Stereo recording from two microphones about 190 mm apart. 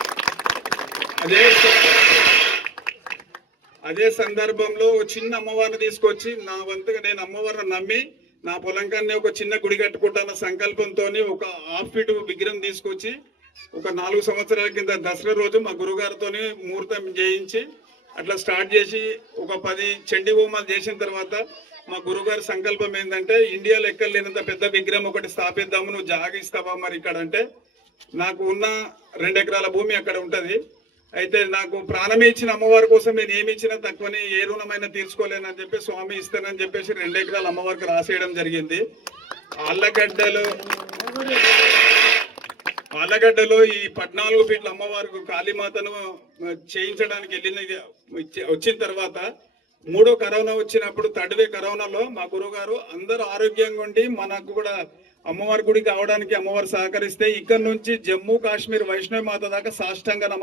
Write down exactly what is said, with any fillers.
అదే అదే సందర్భంలో ఒక చిన్న అమ్మవారిని తీసుకొచ్చి నా వంతుగా నేను అమ్మవారిని నమ్మి నా పొలంకాన్ని ఒక చిన్న గుడి కట్టుకుంటాన్న సంకల్పంతో ఒక హాఫ్ ఫీట్ విగ్రహం తీసుకొచ్చి ఒక నాలుగు సంవత్సరాల కింద దసరా రోజు మా గురుగారితో ముహూర్తం చేయించి అట్లా స్టార్ట్ చేసి ఒక పది చండీ హోమాలు చేసిన తర్వాత మా గురుగారి సంకల్పం ఏంటంటే ఇండియాలో ఎక్కడ లేనంత పెద్ద విగ్రహం ఒకటి స్థాపిద్దాము, నువ్వు జాగ ఇస్తావా మరి ఇక్కడ అంటే, నాకు ఉన్న రెండు ఎకరాల భూమి అక్కడ ఉంటుంది. అయితే నాకు ప్రాణమే ఇచ్చిన అమ్మవారి కోసం నేను ఏమి ఇచ్చినా తక్కువని ఏ రుణమైనా తీర్చుకోలేనని చెప్పి స్వామి ఇస్తానని చెప్పేసి రెండు ఎకరాలు అమ్మవారికి రాసేయడం జరిగింది. ఆళ్ళగడ్డలో ఆళ్ళగడ్డలో ఈ పద్నాలుగు ఫీట్ల అమ్మవారికి కాళీమాతను చేయించడానికి వెళ్ళిన వచ్చిన తర్వాత మూడో కరోనా వచ్చినప్పుడు తడివే కరోనాలో మా గురుగారు అందరూ ఆరోగ్యంగా ఉండి మనకు కూడా అమ్మవారి గుడికి అవడానికి అమ్మవారు సహకరిస్తే ఇక్కడ నుంచి జమ్మూ కాశ్మీర్ వైష్ణవి మాత దాకా సాష్టంగా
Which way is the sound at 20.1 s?
80° right.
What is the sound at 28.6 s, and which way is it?
Speech, 80° right.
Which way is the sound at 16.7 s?
90° right.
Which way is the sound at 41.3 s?
75° right (ahead or behind).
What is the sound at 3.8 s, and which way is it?
A man's voice, 85° right.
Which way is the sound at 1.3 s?
75° right (ahead or behind).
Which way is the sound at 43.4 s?
85° right.